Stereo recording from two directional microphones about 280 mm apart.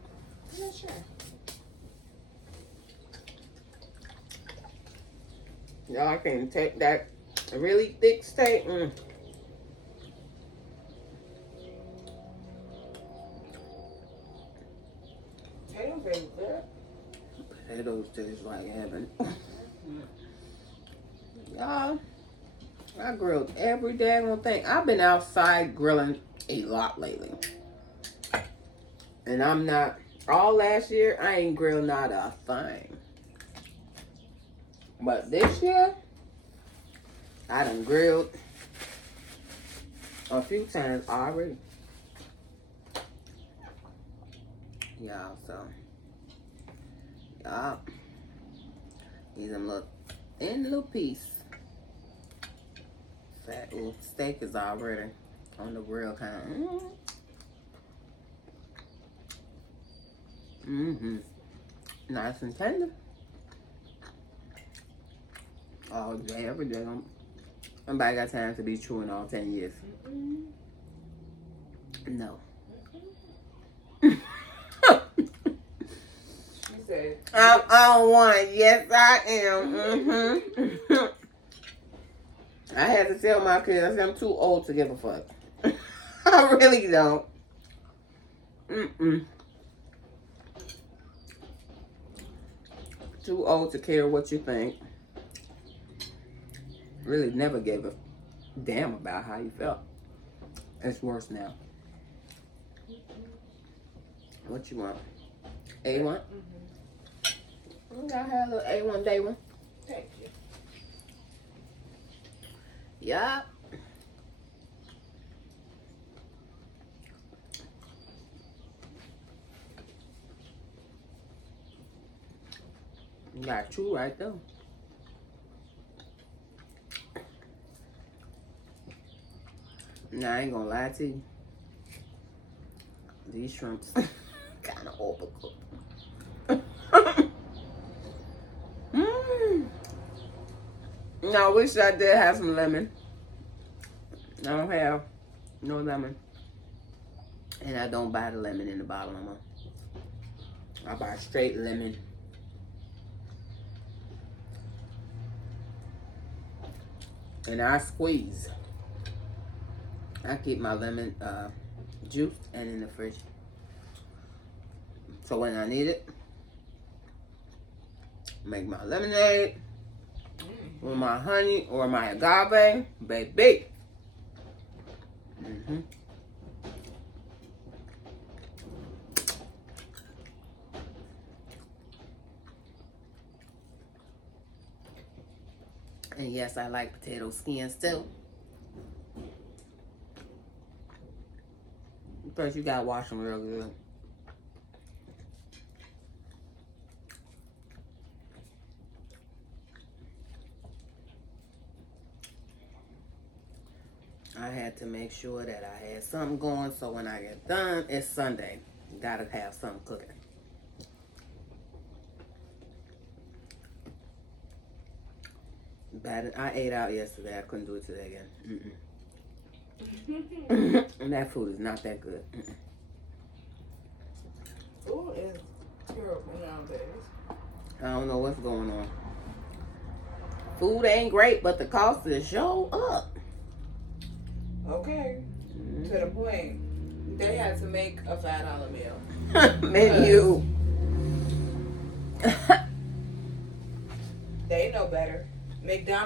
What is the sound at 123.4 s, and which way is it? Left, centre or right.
Speech, centre.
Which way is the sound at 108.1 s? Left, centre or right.
Centre.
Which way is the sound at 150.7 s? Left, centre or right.
Centre.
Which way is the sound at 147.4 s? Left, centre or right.
Centre.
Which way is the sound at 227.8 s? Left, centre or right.
Centre.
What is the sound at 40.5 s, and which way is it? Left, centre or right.
Speech, centre.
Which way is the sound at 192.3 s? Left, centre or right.
Centre.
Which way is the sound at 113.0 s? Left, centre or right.
Centre.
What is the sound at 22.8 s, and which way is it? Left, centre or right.
Speech, centre.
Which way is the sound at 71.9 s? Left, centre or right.
Centre.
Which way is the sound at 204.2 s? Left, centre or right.
Centre.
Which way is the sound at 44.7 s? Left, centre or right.
Centre.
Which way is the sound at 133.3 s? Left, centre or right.
Centre.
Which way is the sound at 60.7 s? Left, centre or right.
Centre.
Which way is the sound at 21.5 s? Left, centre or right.
Centre.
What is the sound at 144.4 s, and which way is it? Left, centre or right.
Speech, centre.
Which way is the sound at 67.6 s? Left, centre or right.
Centre.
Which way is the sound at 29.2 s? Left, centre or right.
Centre.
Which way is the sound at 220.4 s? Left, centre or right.
Centre.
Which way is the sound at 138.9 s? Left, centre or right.
Centre.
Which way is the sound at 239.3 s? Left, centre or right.
Centre.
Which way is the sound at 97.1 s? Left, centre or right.
Centre.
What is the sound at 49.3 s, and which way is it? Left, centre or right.
Speech, centre.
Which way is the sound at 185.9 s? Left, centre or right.
Centre.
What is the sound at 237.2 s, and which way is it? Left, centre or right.
A woman's voice, right.